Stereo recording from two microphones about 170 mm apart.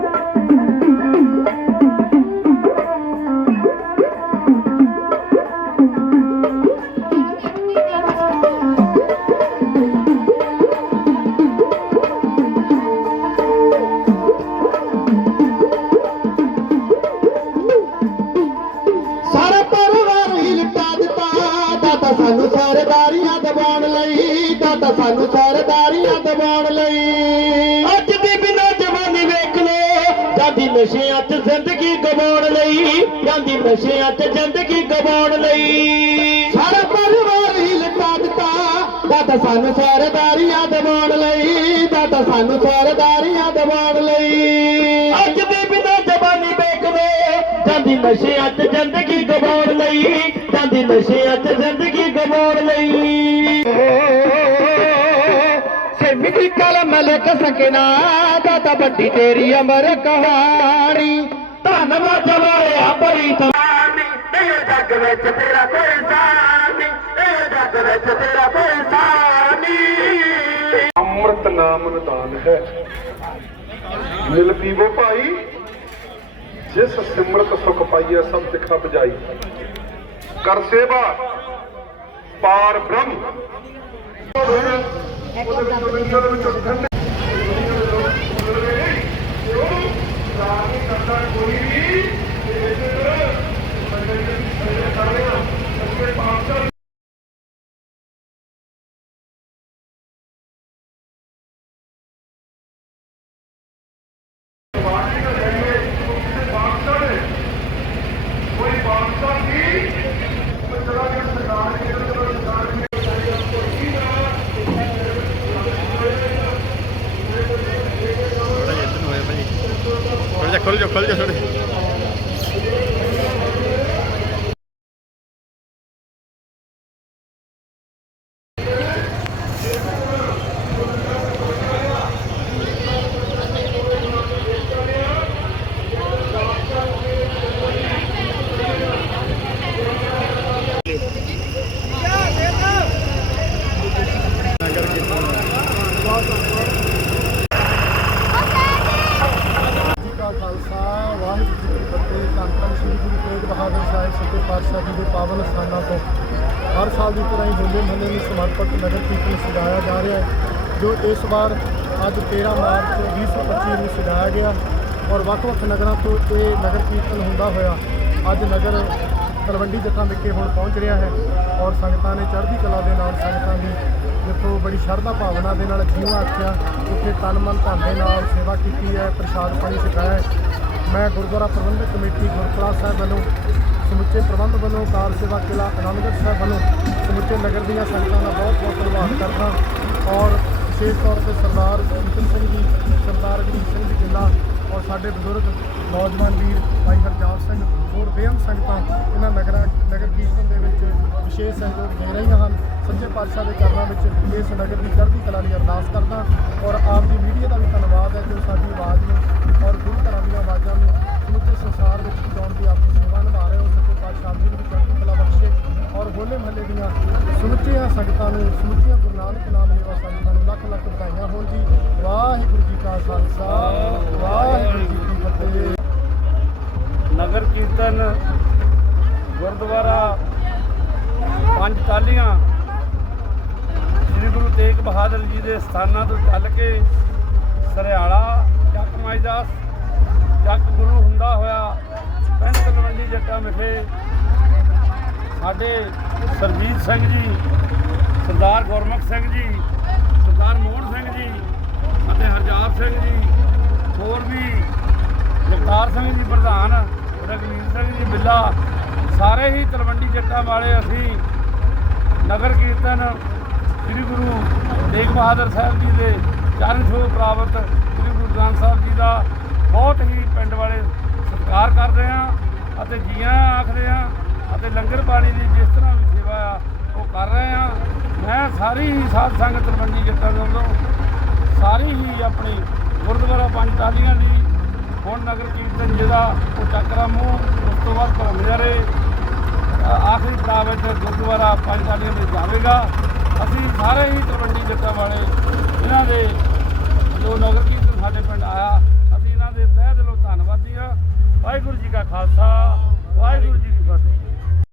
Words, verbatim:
सानू सरदारियां दबाउण लई दादा सानू सरदारियां दबाउण लई अज दी भी नौजवानी वेख लो जांदी नशियां च जिंदगी गवाउण लई जांदी नशियां च जिंदगी गवाउण लई सारा परिवार ही लटा दिता दादा सानू सरदारियां दबाउण लई दादा सानू सरदारियां दबाउण लई अज दी भी नौजवानी वेख लो जांदी नशियां च जिंदगी गवाउण लई जांदी नशियां च जिंदगी गवाउण लई सिमदी कलम लिख सकना दादा बड़ी तेरी अमर कहानी धन्नवाद जवाया बड़ी कहानी जग विच तेरा कोई सानी जग विच तेरा कोई सानी अमृत नाम निदान है मिल पीवो भाई जिस सिमरत सुख पाइए सब दिखा बजाई कर सेवा पार ब्रह्म खोल जाओ खोल जाओ थोड़े पावन स्थानों को हर साल की तरह ही होले महल्ले में समर्पित नगर कीर्तन सजाया जा रहा है जो इस बार अज तेरह मार्च भी सौ पच्ची में सजाया गया और ਵੱਖ-ਵੱਖ नगरों तो ये नगर कीर्तन होंदा होया अज नगर ਮੰਡੀ ਜੱਥਾ ਵਿਖੇ ਹੁਣ ਪਹੁੰਚ ਰਿਹਾ ਹੈ ਔਰ ਸੰਗਤਾਂ ਨੇ ਚੜ੍ਹਦੀ ਕਲਾ ਦੇ ਨਾਲ ਸੰਗਤਾਂ ਦੀ ਜਿੱਥੋਂ ਬੜੀ ਸ਼ਰਧਾ ਭਾਵਨਾ ਦੇ ਨਾਲ ਜਿਉਂ ਆਖਿਆ ਉੱਥੇ ਤਨ ਮਨ ਧਨ ਦੇ ਨਾਲ ਸੇਵਾ ਕੀਤੀ ਹੈ, ਪ੍ਰਸ਼ਾਦ ਪਾਣੀ ਛਕਾਇਆ ਹੈ। ਮੈਂ ਗੁਰਦੁਆਰਾ ਪ੍ਰਬੰਧਕ ਕਮੇਟੀ ਗੁਰਦੁਆਰਾ ਸਾਹਿਬ ਵੱਲੋਂ ਸਮੁੱਚੇ ਪ੍ਰਬੰਧ ਵੱਲੋਂ ਕਾਰ ਸੇਵਾ ਕਿਲ੍ਹਾ ਆਨੰਦਗੜ੍ਹ ਸਾਹਿਬ ਵੱਲੋਂ ਸਮੁੱਚੇ ਨਗਰ ਦੀਆਂ ਸੰਗਤਾਂ ਦਾ ਬਹੁਤ ਬਹੁਤ ਧੰਨਵਾਦ ਕਰਦਾ ਔਰ ਵਿਸ਼ੇਸ਼ ਤੌਰ 'ਤੇ ਸਰਦਾਰ ਕੀਰਤਨ ਸਿੰਘ ਜੀ, ਸਰਦਾਰ ਅਜੀਤ ਸਿੰਘ ਜੀ ਗਿੱਲਾ ਔਰ ਸਾਡੇ ਬਜ਼ੁਰਗ ਨੌਜਵਾਨ ਵੀਰ ਭਾਈ ਹਰਜਾਲ ਸਿੰਘ ਹੋਰ ਬੇਅੰਤ ਸੰਗਤਾਂ ਇਹਨਾਂ ਨਗਰਾਂ ਨਗਰ ਕੀਰਤਨ ਦੇ ਵਿੱਚ ਵਿਸ਼ੇਸ਼ ਸਹਿਯੋਗ ਦੇ ਰਹੀਆਂ ਹਨ। ਸੱਚੇ ਪਾਤਸ਼ਾਹ ਦੇ ਚਰਨਾਂ ਵਿੱਚ ਇਸ ਨਗਰ ਦੀ ਚੜ੍ਹਦੀ ਕਲਾ ਲਈ ਅਰਦਾਸ ਕਰਦਾ ਔਰ ਆਪ ਦੀ ਮੀਡੀਆ ਦਾ ਵੀ ਧੰਨਵਾਦ ਹੈ ਜੋ ਸਾਡੀ ਆਵਾਜ਼ ਨੂੰ ਔਰ ਗੁਰੂ ਘਰਾਂ ਦੀਆਂ ਆਵਾਜ਼ਾਂ ਨੂੰ ਸਮੁੱਚੇ ਸੰਸਾਰ ਵਿੱਚ ਪਹੁੰਚਾਉਣ ਦੀ ਆਪਣੀ ਸੇਵਾ ਨਿਭਾ ਰਹੇ ਹੋ। ਸੱਚੇ ਪਾਤਸ਼ਾਹ ਜੀ ਨੂੰ ਚੜ੍ਹਦੀ ਕਲਾ ਬਖਸ਼ੇ ਔਰ ਹੋਲੇ ਮਹੱਲੇ ਦੀਆਂ ਸਮੁੱਚੀਆਂ ਸੰਗਤਾਂ ਨੂੰ ਸਮੁੱਚੀਆਂ ਗੁਰੂ ਨਾਨਕ ਨਾਮ ਲੇਵਾ ਸੰਗਤਾਂ ਨੂੰ ਲੱਖ ਲੱਖ ਵਧਾਈਆਂ ਹੋਣ ਜੀ। ਵਾਹਿਗੁਰੂ ਜੀ ਕਾ ਖਾਲਸਾ, ਵਾਹਿਗੁਰੂ ਜੀ ਕੀ ਫਤਿਹ। ਨਗਰ ਕੀਰਤਨ ਗੁਰਦੁਆਰਾ ਪੰਜ ਟਾਹਲੀਆਂ ਸ੍ਰੀ ਗੁਰੂ ਤੇਗ ਬਹਾਦਰ ਜੀ ਦੇ ਸਥਾਨਾਂ ਤੋਂ ਚੱਲ ਕੇ ਸਰਿਆਲਾ ਚੱਕ ਮਾਈਦਾਸ ਚੱਕ ਗੁਰੂ ਹੁੰਦਾ ਹੋਇਆ ਪਿੰਡ ਤਲਵੰਡੀ ਜੱਟਾਂ ਵਿਖੇ ਸਾਡੇ ਸਰਜੀਤ ਸਿੰਘ ਜੀ, ਸਰਦਾਰ ਗੁਰਮੁਖ ਸਿੰਘ ਜੀ, ਸਰਦਾਰ ਮੋਹਨ ਸਿੰਘ ਜੀ ਅਤੇ ਹਰਜਾਲ ਸਿੰਘ ਜੀ, ਹੋਰ ਵੀ ਜਗਤਾਰ ਸਿੰਘ ਜੀ ਪ੍ਰਧਾਨ, ਰਗਵੀਰ ਸਿੰਘ ਜੀ ਬਿੱਲਾ, ਸਾਰੇ ਹੀ ਤਲਵੰਡੀ ਜੱਟਾਂ ਵਾਲੇ ਅਸੀਂ ਨਗਰ ਕੀਰਤਨ ਸ੍ਰੀ ਗੁਰੂ ਤੇਗ ਬਹਾਦਰ ਸਾਹਿਬ ਜੀ ਦੇ ਚਰਨ ਛੋਹ ਪ੍ਰਾਪਤ ਸ੍ਰੀ ਗੁਰੂ ਗ੍ਰੰਥ ਸਾਹਿਬ ਜੀ ਦਾ ਬਹੁਤ ਹੀ ਪਿੰਡ ਵਾਲੇ ਸਤਿਕਾਰ ਕਰਦੇ ਹਾਂ ਅਤੇ ਜੀਆਂ ਆਖਦੇ ਹਾਂ ਅਤੇ ਲੰਗਰ ਪਾਣੀ ਦੀ ਜਿਸ ਤਰ੍ਹਾਂ ਵੀ ਸੇਵਾ ਆ ਉਹ ਕਰ ਰਹੇ ਹਾਂ। ਮੈਂ ਸਾਰੀ ਹੀ ਸਾਧ ਸੰਗਤ ਤਲਵੰਡੀ ਜੱਟਾਂ ਵੱਲੋਂ ਸਾਰੀ ਹੀ ਆਪਣੀ ਗੁਰਦੁਆਰਾ ਪੰਜ ਟਾਹਲੀਆਂ ਦੀ ਹੁਣ ਨਗਰ ਕੀਰਤਨ ਜਿਹੜਾ ਉਹ ਚੱਕਰਾ ਮੂੰਹ ਉਸ ਤੋਂ ਬਾਅਦ ਭਰਮਿਆਰੇ ਆਖਰੀ ਪੜਾਅ ਵਿੱਚ ਗੁਰਦੁਆਰਾ ਪੰਜ ਟਾਹਲੀਆਂ ਵਿੱਚ ਜਾਵੇਗਾ। ਅਸੀਂ ਸਾਰੇ ਹੀ ਤਲਵੰਡੀ ਜੱਟਾਂ ਵਾਲੇ ਇਹਨਾਂ ਦੇ ਜੋ ਨਗਰ ਕੀਰਤਨ ਸਾਡੇ ਪਿੰਡ ਆਇਆ ਅਸੀਂ ਇਹਨਾਂ ਦੇ ਤਹਿ ਦਿਲੋਂ ਧੰਨਵਾਦੀ ਹਾਂ। ਵਾਹਿਗੁਰੂ ਜੀ ਕਾ ਖਾਲਸਾ, ਵਾਹਿਗੁਰੂ ਜੀ ਕੀ ਫਤਿਹ।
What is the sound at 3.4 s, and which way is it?
Music, 30° right (ahead or behind).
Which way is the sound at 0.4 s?
25° right (ahead or behind).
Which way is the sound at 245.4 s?
25° left (ahead or behind).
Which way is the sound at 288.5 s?
20° left (ahead or behind).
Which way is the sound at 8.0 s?
25° right (ahead or behind).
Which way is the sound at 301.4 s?
15° left (ahead or behind).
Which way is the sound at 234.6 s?
20° left (ahead or behind).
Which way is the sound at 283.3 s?
25° left (ahead or behind).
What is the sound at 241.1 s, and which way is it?
Speech, 20° left (ahead or behind).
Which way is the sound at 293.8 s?
25° left (ahead or behind).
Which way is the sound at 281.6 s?
25° left (ahead or behind).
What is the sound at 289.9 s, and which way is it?
Speech, 20° left (ahead or behind).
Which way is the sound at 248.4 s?
50° left (ahead or behind).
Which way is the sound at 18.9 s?
35° right (ahead or behind).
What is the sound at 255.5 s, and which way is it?
Speech, 25° left (ahead or behind).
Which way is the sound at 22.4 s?
35° right (ahead or behind).